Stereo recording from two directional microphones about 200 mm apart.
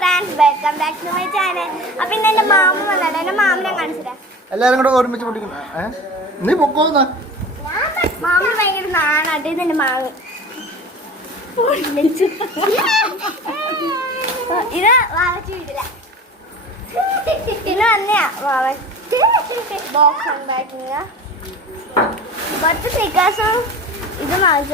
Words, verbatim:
Friends, welcome back to my channel. Appo inne mom vannada enne mamne kaanichira. Ellarum kuda ormichu podikkunna. Eh? Nee pokkona. Mom ഭയങ്കര നാണാട്ടെ ഇതെന്റെ മാവ്. ഇത് വാവച്ചു വിടില്ല. ഇത് വന്നെയാ വാവച്ച് box ഉണ്ടാക്കിയ. പത്ത് സ്റ്റിക്കേഴ്സും ഇത് വാങ്ങിച്ചു.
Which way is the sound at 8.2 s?
10° left (ahead or behind).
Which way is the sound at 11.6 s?
30° left (ahead or behind).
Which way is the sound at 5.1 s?
5° left (ahead or behind).